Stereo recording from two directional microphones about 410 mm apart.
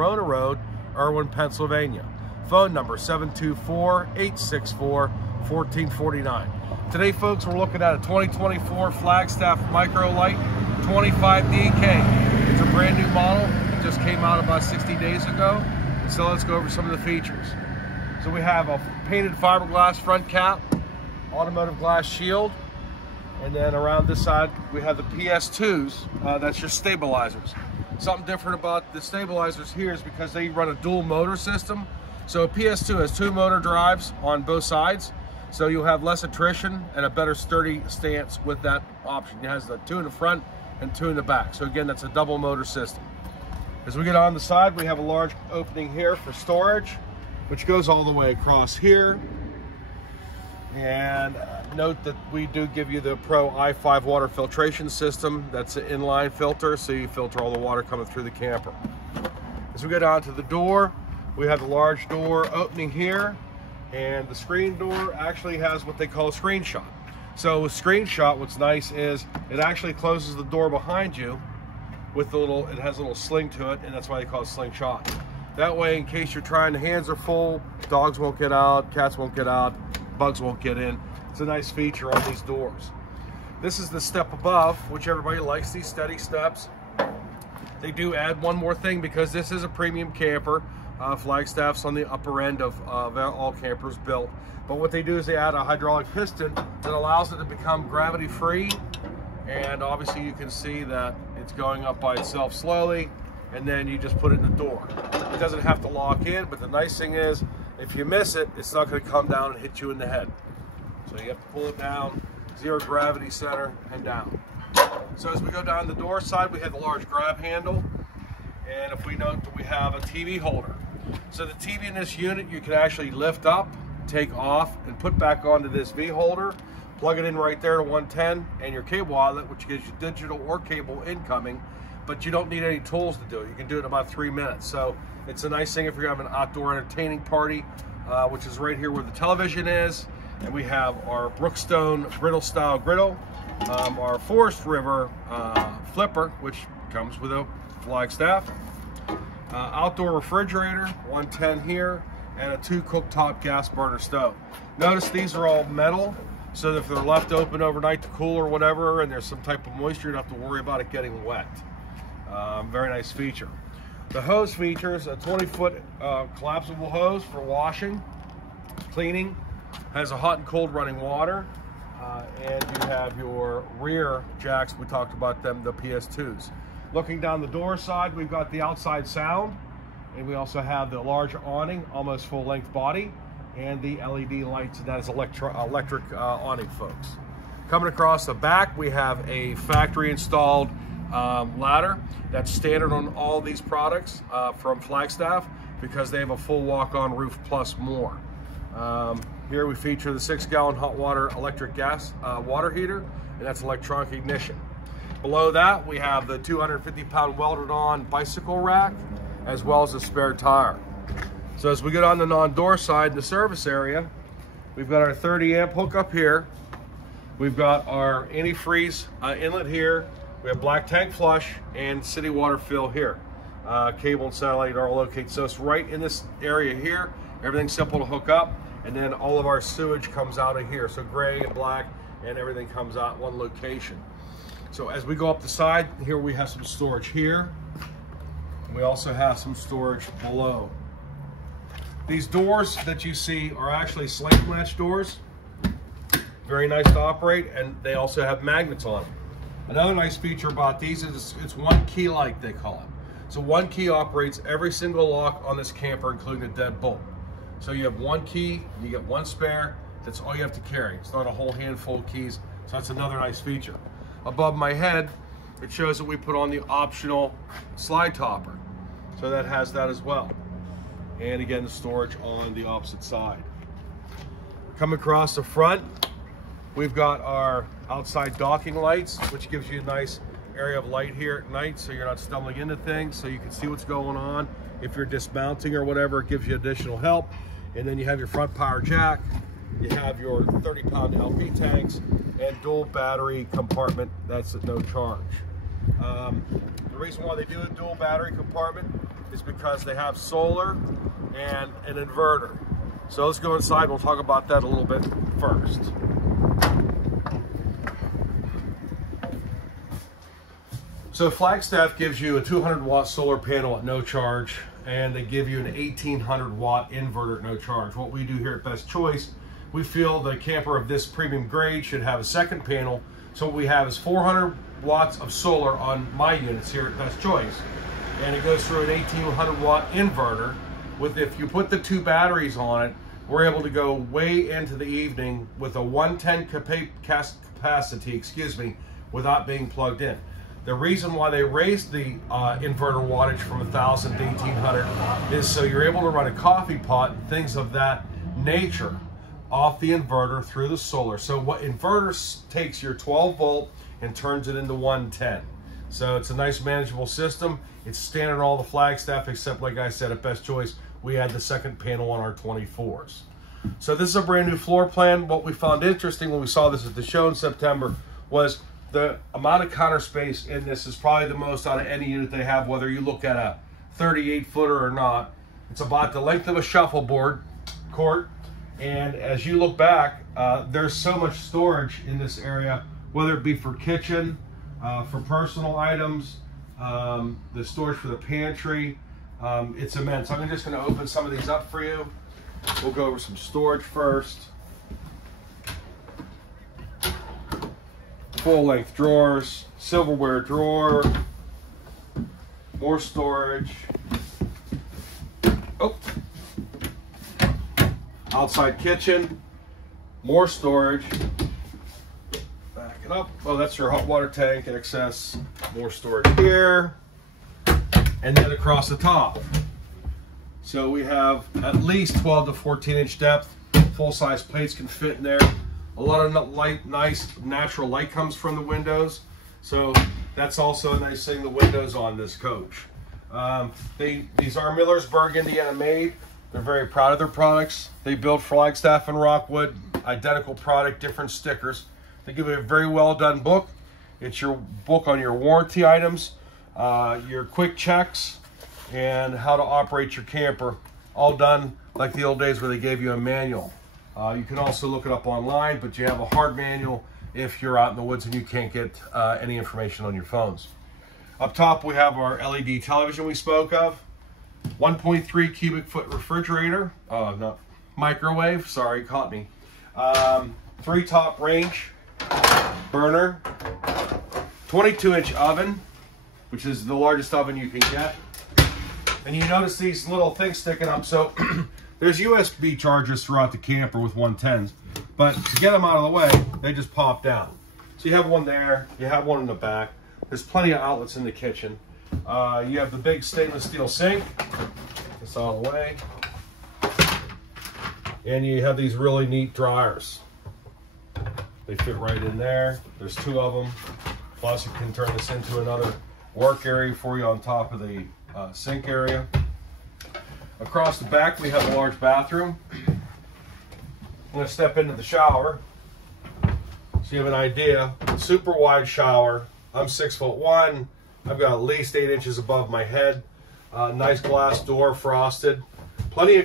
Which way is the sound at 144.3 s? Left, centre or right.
Centre.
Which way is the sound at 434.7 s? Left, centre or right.
Centre.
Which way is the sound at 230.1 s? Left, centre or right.
Centre.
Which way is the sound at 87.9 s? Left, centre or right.
Centre.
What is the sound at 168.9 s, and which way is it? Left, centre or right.
Speech, centre.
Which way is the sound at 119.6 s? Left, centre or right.
Centre.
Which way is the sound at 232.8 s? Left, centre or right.
Centre.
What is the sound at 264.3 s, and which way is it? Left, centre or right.
Speech, centre.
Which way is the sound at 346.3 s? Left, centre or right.
Centre.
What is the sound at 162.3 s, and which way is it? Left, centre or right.
Speech, centre.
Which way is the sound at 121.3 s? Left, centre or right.
Centre.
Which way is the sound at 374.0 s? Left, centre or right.
Centre.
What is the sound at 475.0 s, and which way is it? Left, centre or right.
Speech, centre.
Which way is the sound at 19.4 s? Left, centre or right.
Centre.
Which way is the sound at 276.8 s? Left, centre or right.
Centre.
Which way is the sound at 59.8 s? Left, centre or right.
Centre.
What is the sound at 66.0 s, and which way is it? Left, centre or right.
Speech, centre.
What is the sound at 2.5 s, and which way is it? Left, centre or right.
Speech, centre.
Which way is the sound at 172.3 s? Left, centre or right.
Centre.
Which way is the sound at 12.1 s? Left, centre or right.
Left.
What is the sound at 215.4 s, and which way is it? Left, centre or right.
Speech, centre.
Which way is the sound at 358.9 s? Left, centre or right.
Centre.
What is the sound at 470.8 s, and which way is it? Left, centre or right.
Speech, centre.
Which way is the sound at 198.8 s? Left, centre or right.
Centre.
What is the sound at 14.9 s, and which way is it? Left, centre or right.
Speech, left.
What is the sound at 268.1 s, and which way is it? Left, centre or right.
Speech, centre.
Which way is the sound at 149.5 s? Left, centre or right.
Centre.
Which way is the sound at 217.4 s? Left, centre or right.
Centre.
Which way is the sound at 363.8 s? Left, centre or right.
Centre.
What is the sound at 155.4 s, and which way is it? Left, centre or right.
Speech, centre.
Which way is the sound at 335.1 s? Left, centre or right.
Centre.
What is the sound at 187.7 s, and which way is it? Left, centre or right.
Speech, centre.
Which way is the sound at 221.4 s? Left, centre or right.
Centre.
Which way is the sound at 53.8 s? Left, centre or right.
Centre.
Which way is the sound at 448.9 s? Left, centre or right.
Centre.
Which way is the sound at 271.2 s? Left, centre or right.
Centre.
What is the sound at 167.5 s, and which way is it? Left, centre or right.
Speech, centre.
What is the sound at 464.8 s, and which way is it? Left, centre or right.
Speech, centre.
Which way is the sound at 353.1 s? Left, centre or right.
Left.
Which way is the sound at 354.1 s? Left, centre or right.
Centre.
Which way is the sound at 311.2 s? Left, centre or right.
Centre.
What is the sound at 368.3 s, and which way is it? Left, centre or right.
Speech, centre.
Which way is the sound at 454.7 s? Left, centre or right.
Centre.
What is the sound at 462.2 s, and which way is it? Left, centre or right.
Speech, centre.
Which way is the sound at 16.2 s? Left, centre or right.
Centre.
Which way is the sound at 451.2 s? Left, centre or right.
Centre.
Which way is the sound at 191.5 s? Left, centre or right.
Centre.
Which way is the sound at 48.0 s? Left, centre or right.
Centre.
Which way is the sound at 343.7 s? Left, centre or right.
Centre.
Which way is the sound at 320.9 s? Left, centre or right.
Centre.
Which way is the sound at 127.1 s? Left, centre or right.
Centre.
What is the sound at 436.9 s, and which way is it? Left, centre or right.
Speech, centre.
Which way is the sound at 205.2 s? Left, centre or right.
Centre.